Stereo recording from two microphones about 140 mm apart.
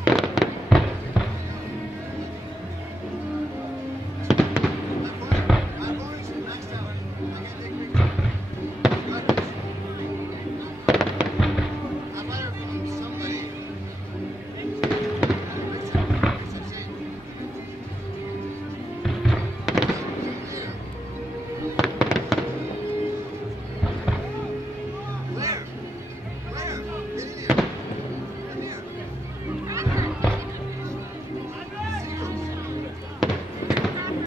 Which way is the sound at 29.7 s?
20° right (ahead or behind).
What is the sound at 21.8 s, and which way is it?
Fireworks, 5° right (ahead or behind).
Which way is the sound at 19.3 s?
Centre (ahead or behind).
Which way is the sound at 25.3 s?
20° right (ahead or behind).